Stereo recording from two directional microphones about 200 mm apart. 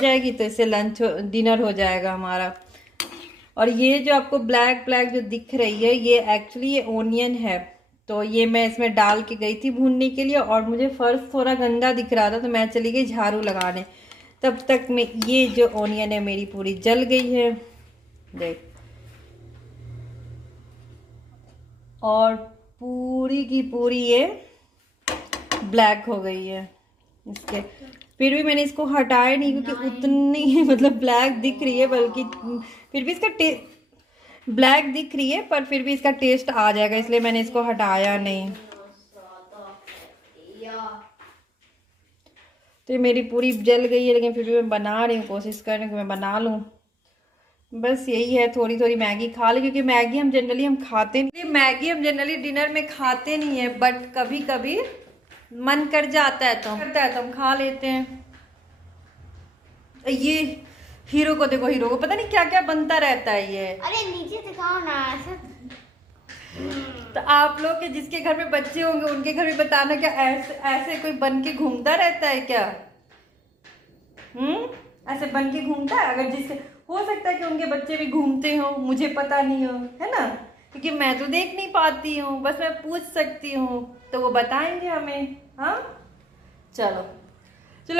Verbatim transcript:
जाएगी तो इससे लंच डिनर हो जाएगा हमारा। और ये जो आपको ब्लैक ब्लैक जो दिख रही है ये एक्चुअली ये ओनियन है, तो ये मैं इसमें डाल के गई थी भूनने के लिए और मुझे फर्श थोड़ा गंदा दिख रहा था तो मैं चली गई झाड़ू लगाने। तब तक में ये जो ओनियन है मेरी पूरी जल गई है देख, और पूरी की पूरी ये ब्लैक हो गई है इसके। फिर भी मैंने इसको हटाया नहीं क्योंकि उतनी मतलब ब्लैक दिख रही है, बल्कि फिर भी इसका टेस्ट ब्लैक दिख रही है पर फिर भी इसका टेस्ट आ जाएगा, इसलिए मैंने इसको हटाया नहीं। तो ये मेरी पूरी जल गई है, लेकिन फिर भी मैं बना रही हूँ, कोशिश कर रही हूँ कि मैं बना लूँ। बस यही है, थोड़ी थोड़ी मैगी खा ले, क्योंकि मैगी हम जनरली हम खाते नहीं मैगी हम जनरली डिनर में खाते नहीं है, बट कभी कभी मन कर जाता है तो करता है तो हम खा लेते हैं। ये हीरो को देखो, हीरो को पता नहीं क्या क्या बनता रहता है ये। अरे नीचे दिखाओ ना ऐसा। तो आप लोग के जिसके घर में बच्चे होंगे उनके घर में बताना, क्या ऐसे ऐसे कोई बन के घूमता रहता है क्या? हम्म ऐसे बन के घूमता है? अगर जिसके हो सकता है कि उनके बच्चे भी घूमते हो, मुझे पता नहीं हो, है ना, क्योंकि मैं तो देख नहीं पाती हूँ, बस मैं पूछ सकती हूँ, तो वो बताएंगे हमें। हाँ चलो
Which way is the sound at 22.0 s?
15° left (ahead or behind).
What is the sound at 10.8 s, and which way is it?
Speech, 20° left (ahead or behind).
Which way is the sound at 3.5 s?
10° left (ahead or behind).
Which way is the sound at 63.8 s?
15° left (ahead or behind).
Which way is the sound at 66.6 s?
5° right (ahead or behind).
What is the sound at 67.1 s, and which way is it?
A woman's voice, 5° right (ahead or behind).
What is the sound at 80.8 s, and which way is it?
A woman's voice, 5° right (ahead or behind).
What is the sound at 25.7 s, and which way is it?
A woman's voice, 5° left (ahead or behind).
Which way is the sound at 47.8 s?
Centre (ahead or behind).